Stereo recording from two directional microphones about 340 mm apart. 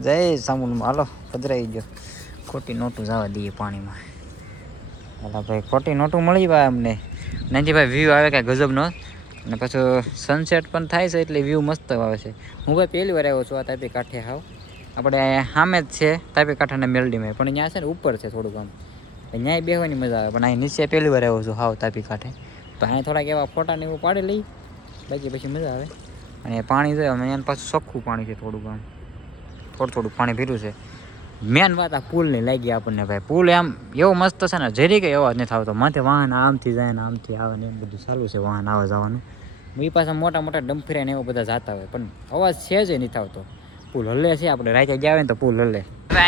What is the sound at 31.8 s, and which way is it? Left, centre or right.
Speech, centre.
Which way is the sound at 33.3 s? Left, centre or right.
Centre.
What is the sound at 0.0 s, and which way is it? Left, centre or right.
Speech, centre.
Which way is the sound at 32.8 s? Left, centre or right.
Left.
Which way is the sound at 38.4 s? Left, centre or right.
Right.